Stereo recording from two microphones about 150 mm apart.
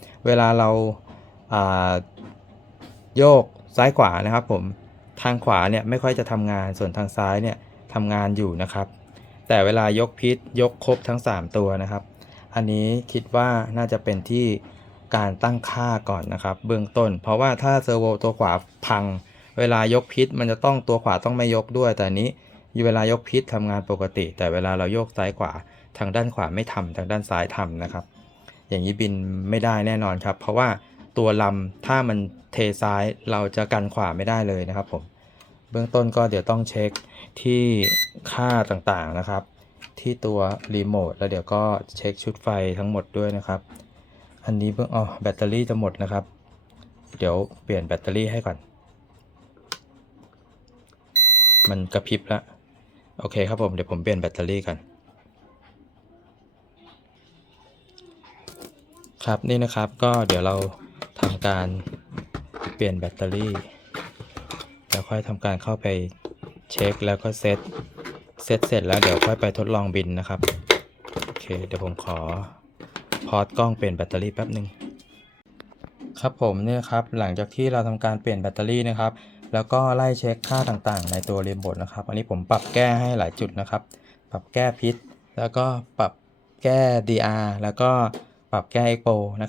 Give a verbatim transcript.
เวลาเราโยกซ้ายขวานะครับผมทางขวาเนี่ยไม่ค่อยจะทำงานส่วนทางซ้ายเนี่ยทำงานอยู่นะครับแต่เวลายกพิษยกครบทั้งสามตัวนะครับอันนี้คิดว่าน่าจะเป็นที่การตั้งค่าก่อนนะครับเบื้องต้นเพราะว่าถ้าเซอร์โวตัวขวาพังเวลายกพิษมันจะต้องตัวขวาต้องไม่ยกด้วยแต่นี้เวลายกพิษทำงานปกติแต่เวลาเราโยกซ้ายขวาทางด้านขวาไม่ทำทางด้านซ้ายทำนะครับอย่างนี้บินไม่ได้แน่นอนครับเพราะว่าตัวลำถ้ามันเทซ้ายเราจะกันขวาไม่ได้เลยนะครับผมเบื้องต้นก็เดี๋ยวต้องเช็คที่ค่าต่างๆนะครับที่ตัวรีโมทแล้วเดี๋ยวก็เช็คชุดไฟทั้งหมดด้วยนะครับอันนี้เบื้องอ๋อแบตเตอรี่จะหมดนะครับเดี๋ยวเปลี่ยนแบตเตอรี่ให้ก่อนมันกระพริบแล้วโอเคครับผมเดี๋ยวผมเปลี่ยนแบตเตอรี่กันครับนี่นะครับก็เดี๋ยวเราทำการเปลี่ยนแบตเตอรี่แล้วค่อยทำการเข้าไปเช็คแล้วก็เซตเซตเสร็จแล้วเดี๋ยวค่อยไปทดลองบินนะครับโอเคเดี๋ยวผมขอพอสกล้องเปลี่ยนแบตเตอรี่แป๊บนึงครับผมนี่นะครับหลังจากที่เราทำการเปลี่ยนแบตเตอรี่นะครับแล้วก็ไล่เช็คค่าต่างๆในตัวรีโมทนะครับอันนี้ผมปรับแก้ให้หลายจุดนะครับปรับแก้พิษแล้วก็ปรับแก้ ดี อาร์ แล้วก็ปรับแก้ Expo นะครับ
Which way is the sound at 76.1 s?
Centre (ahead or behind).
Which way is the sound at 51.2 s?
20° left (ahead or behind).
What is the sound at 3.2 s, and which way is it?
Speech, 25° left (ahead or behind).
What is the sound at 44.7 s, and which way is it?
A man's voice, 20° left (ahead or behind).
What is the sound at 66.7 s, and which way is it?
Speech, 5° left (ahead or behind).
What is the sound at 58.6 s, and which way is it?
Speech, 5° left (ahead or behind).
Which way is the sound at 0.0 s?
20° left (ahead or behind).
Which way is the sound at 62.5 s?
5° left (ahead or behind).